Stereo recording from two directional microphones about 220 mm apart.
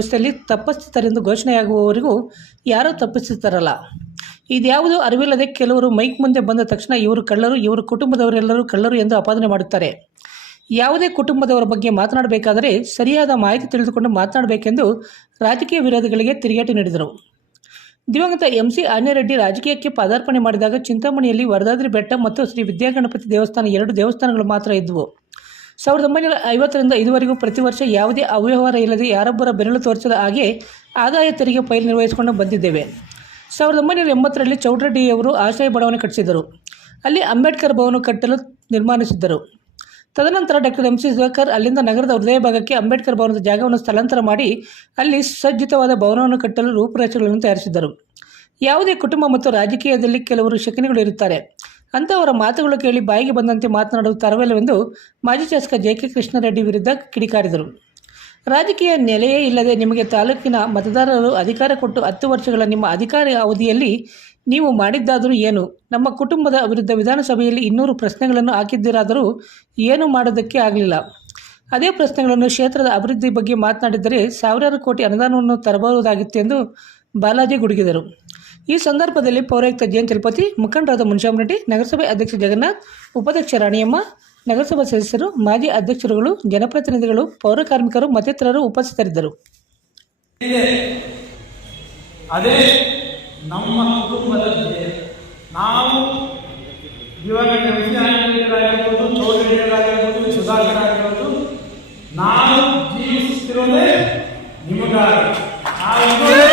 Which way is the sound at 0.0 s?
30° right (ahead or behind).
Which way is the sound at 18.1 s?
30° right (ahead or behind).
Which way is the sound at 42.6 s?
30° right (ahead or behind).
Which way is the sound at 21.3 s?
30° right (ahead or behind).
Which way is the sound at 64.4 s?
30° right (ahead or behind).